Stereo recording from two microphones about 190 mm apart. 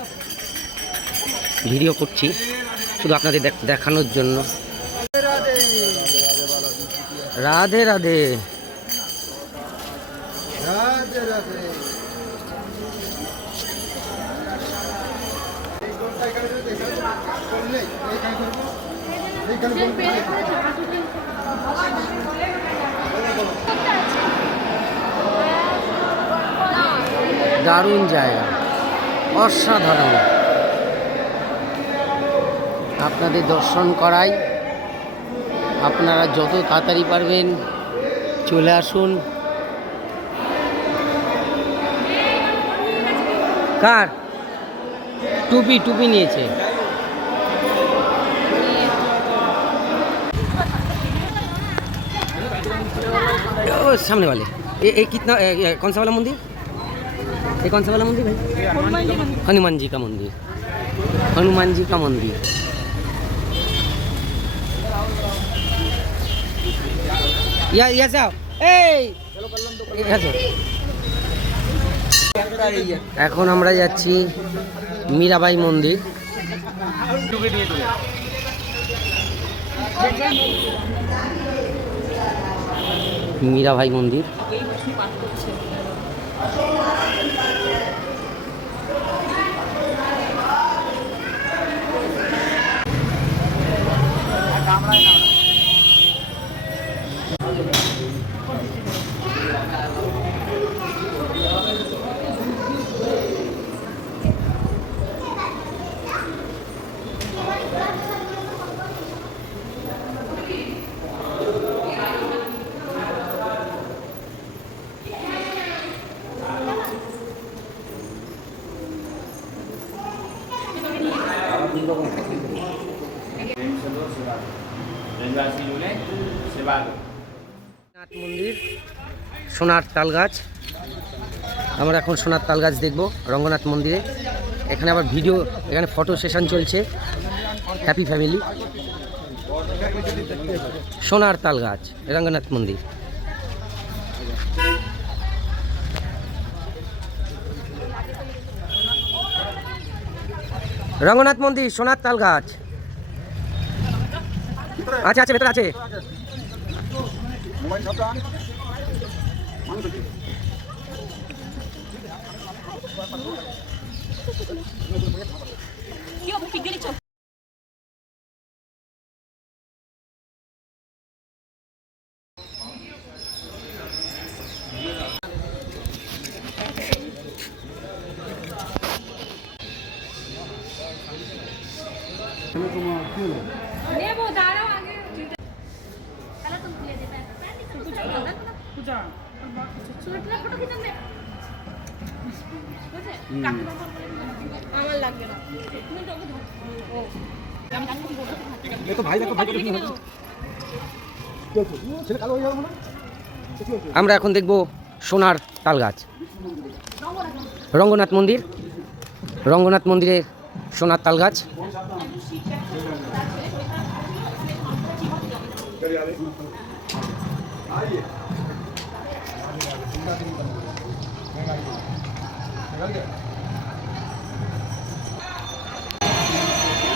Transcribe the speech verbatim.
Video করছি শুধু আপনাদের দেখানোর জন্য। রাধে রাধে রাধে রাধে। দারুণ জায়গা, অসাধারণ। আপনাদের দর্শন করাই, আপনারা যত তাড়াতাড়ি পারবেন চলে আসুন। কার টুপি টুপি নিয়েছে? ओ सामने वाले ये ये कितना ए, ए, कौन सा वाला मंदिर? ये कौन सा वाला मंदिर भाई? हनुमान जी का मंदिर, हनुमान जी का मंदिर। या या जाओ ए এখন আমরা যাচ্ছি মীরাবাই মন্দির। মীরাবাই মন্দির মন্দির, সোনার তাল গাছ। আমরা এখন সোনার তাল গাছ দেখবো রঙ্গনাথ মন্দিরে। এখানে আবার ভিডিও, এখানে ফটো সেশন চলছে। Happy family. সোনার তাল গাছ রঙ্গনাথ মন্দির। রঙ্গনাথ মন্দির, সোনার তাল গাছ আছে আছে ভেতরে আছে। আমরা এখন দেখব সোনার তাল গাছ। রঙ্গনাথ মন্দির, রঙ্গনাথ মন্দিরের সোনার তাল গাছ।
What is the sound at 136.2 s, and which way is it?
Speech, 25° right (ahead or behind).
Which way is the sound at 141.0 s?
25° right (ahead or behind).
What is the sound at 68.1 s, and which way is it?
Speech, 35° right (ahead or behind).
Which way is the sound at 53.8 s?
40° left (ahead or behind).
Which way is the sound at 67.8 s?
35° right (ahead or behind).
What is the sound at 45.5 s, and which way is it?
Speech, 30° right (ahead or behind).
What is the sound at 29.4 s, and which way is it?
Speech, 20° right (ahead or behind).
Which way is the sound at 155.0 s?
15° left (ahead or behind).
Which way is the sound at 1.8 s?
15° right (ahead or behind).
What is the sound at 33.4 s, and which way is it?
Speech, 15° right (ahead or behind).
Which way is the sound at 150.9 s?
20° left (ahead or behind).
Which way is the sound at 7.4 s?
20° left (ahead or behind).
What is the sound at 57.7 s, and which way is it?
Speech, 60° left (ahead or behind).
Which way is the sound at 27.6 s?
15° right (ahead or behind).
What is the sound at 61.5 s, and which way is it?
Speech, 15° right (ahead or behind).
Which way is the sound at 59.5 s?
45° left (ahead or behind).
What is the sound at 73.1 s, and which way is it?
A man's voice, 15° right (ahead or behind).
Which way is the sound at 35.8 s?
25° right (ahead or behind).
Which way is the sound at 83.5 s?
10° right (ahead or behind).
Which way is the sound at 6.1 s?
50° right (ahead or behind).